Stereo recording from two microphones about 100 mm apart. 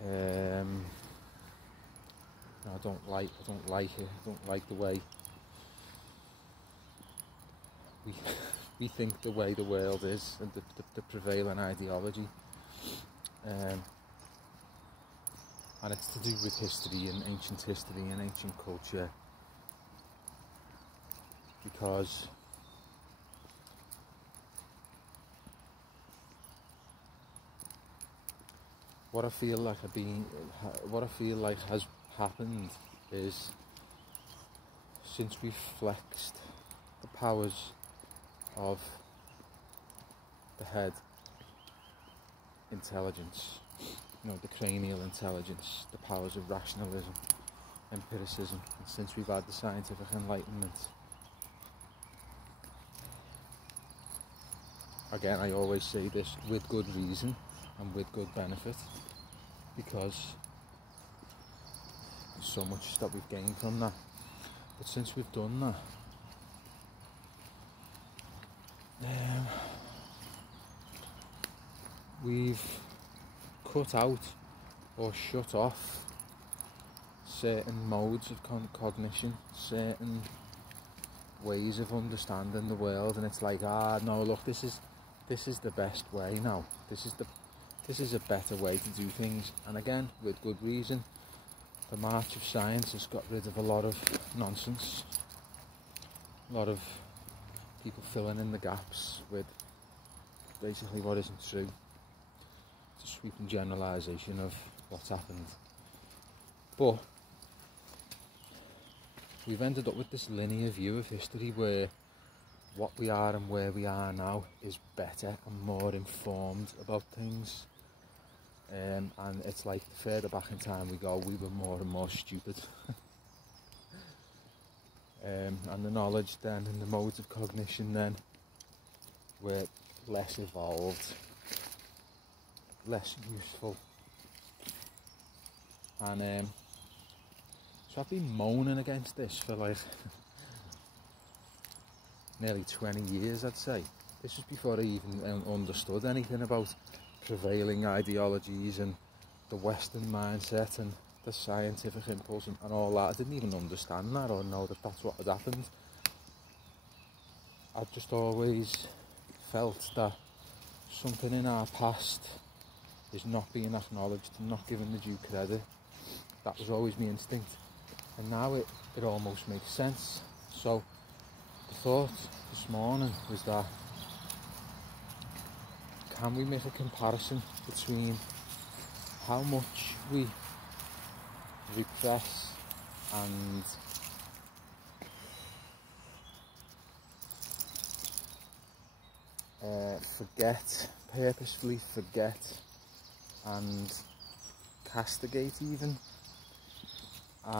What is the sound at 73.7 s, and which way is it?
Speech, 90° left.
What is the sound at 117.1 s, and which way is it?
Speech, 45° left (ahead or behind).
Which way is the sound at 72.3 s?
70° left (ahead or behind).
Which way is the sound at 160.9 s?
60° left (ahead or behind).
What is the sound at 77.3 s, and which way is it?
Speech, 55° left (ahead or behind).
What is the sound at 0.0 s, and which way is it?
Keys jangling, 65° left (ahead or behind).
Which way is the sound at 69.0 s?
60° left (ahead or behind).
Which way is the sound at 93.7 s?
70° left (ahead or behind).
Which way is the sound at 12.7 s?
70° left (ahead or behind).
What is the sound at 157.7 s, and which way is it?
Speech, 50° left (ahead or behind).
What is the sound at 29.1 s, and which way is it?
Speech, 45° left (ahead or behind).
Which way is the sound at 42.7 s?
40° left (ahead or behind).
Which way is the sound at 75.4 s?
50° left (ahead or behind).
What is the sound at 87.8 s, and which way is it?
Speech, 60° left (ahead or behind).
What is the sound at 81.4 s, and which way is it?
Speech, 45° left (ahead or behind).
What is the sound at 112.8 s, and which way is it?
Speech, 40° left (ahead or behind).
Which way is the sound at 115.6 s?
90° left.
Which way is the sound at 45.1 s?
50° left (ahead or behind).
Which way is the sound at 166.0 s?
40° left (ahead or behind).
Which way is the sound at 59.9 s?
50° left (ahead or behind).